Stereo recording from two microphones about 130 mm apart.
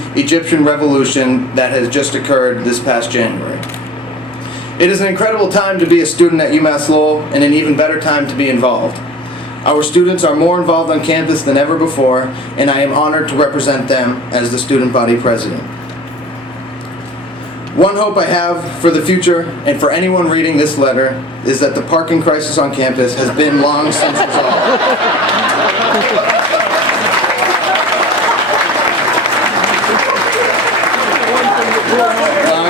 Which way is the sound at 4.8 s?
40° left (ahead or behind).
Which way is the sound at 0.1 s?
40° left (ahead or behind).